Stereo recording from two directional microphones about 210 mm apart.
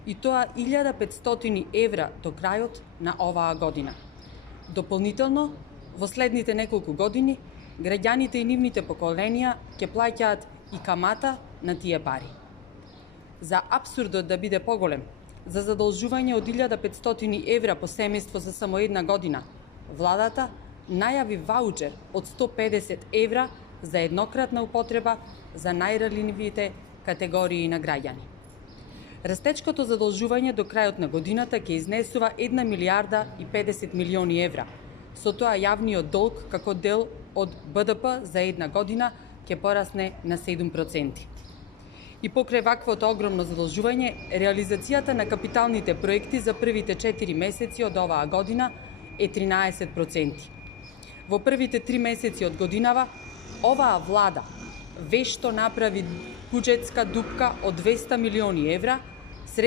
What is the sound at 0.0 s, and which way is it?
Speech, 55° left (ahead or behind).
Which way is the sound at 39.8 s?
55° left (ahead or behind).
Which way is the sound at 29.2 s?
55° left (ahead or behind).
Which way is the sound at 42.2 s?
55° left (ahead or behind).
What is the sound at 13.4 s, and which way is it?
Speech, 55° left (ahead or behind).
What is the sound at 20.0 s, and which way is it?
Speech, 55° left (ahead or behind).